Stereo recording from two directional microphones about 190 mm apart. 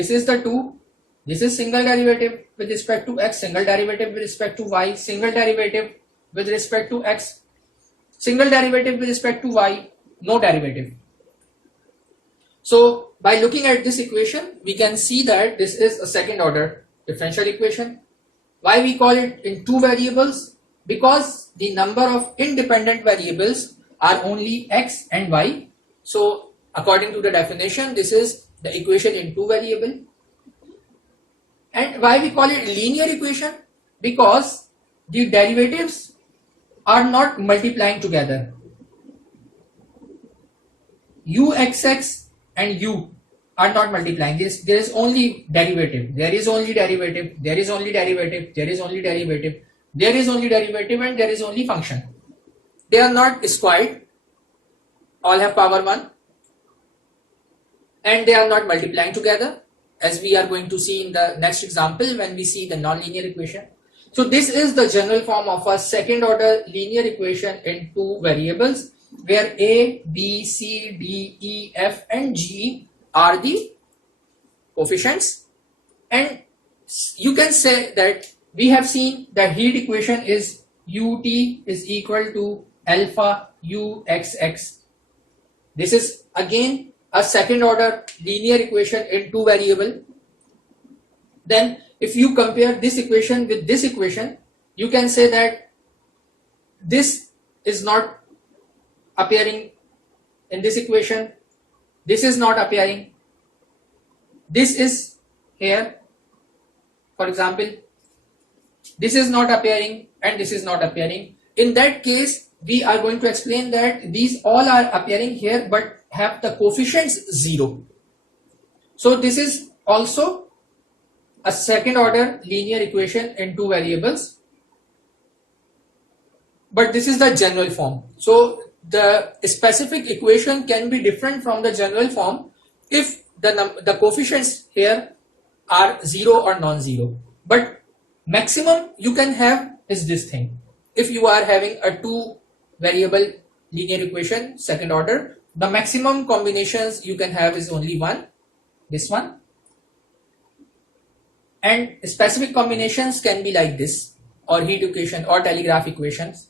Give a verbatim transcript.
This is the two. This is single derivative with respect to x, single derivative with respect to y, single derivative with respect to x, single derivative with respect to y, no derivative. So by looking at this equation, we can see that this is a second order differential equation. Why we call it in two variables? Because the number of independent variables are only x and y. So according to the definition, this is the equation in two variable. And why we call it linear equation? Because the derivatives are not multiplying together. Uxx and u are not multiplying. There is, there is only derivative. There is only derivative. There is only derivative. There is only derivative. There is only derivative and there is only function. They are not squared. All have power one. And they are not multiplying together, as we are going to see in the next example when we see the nonlinear equation. So this is the general form of a second order linear equation in two variables, where a, b, c, d, e, f and g are the coefficients. And you can say that we have seen the heat equation is ut is equal to alpha uxx. This is again a second order linear equation in two variable. Then if you compare this equation with this equation, you can say that this is not appearing in this equation, this is not appearing, this is here, for example, this is not appearing and this is not appearing. In that case, we are going to explain that these all are appearing here but have the coefficients zero. So this is also a second order linear equation in two variables, but this is the general form. So the specific equation can be different from the general form if the, the coefficients here are zero or non-zero. But maximum you can have is this thing. If you are having a two variable linear equation, second order, the maximum combinations you can have is only one, this one. And specific combinations can be like this, or heat equation or telegraph equations.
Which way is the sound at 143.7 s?
15° left (ahead or behind).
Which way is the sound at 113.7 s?
10° left (ahead or behind).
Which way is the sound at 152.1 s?
15° left (ahead or behind).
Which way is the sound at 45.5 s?
10° left (ahead or behind).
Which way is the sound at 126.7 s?
20° left (ahead or behind).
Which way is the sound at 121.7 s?
10° left (ahead or behind).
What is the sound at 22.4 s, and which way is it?
Speech, 20° left (ahead or behind).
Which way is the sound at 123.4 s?
10° left (ahead or behind).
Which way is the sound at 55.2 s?
20° left (ahead or behind).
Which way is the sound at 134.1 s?
15° left (ahead or behind).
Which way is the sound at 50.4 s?
5° left (ahead or behind).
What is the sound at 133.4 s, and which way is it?
Speech, 15° left (ahead or behind).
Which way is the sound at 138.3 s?
15° left (ahead or behind).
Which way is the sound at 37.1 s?
10° left (ahead or behind).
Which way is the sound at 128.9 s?
20° left (ahead or behind).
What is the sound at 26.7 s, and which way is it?
Speech, 20° left (ahead or behind).